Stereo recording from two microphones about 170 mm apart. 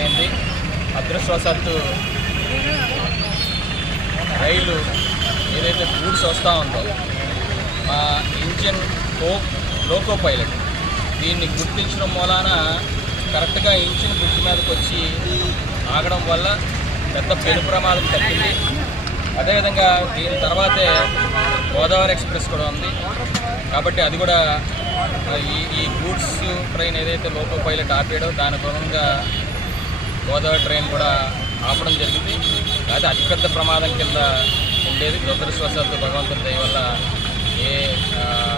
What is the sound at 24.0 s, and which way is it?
Speech, 30° left (ahead or behind).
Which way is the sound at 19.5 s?
35° left (ahead or behind).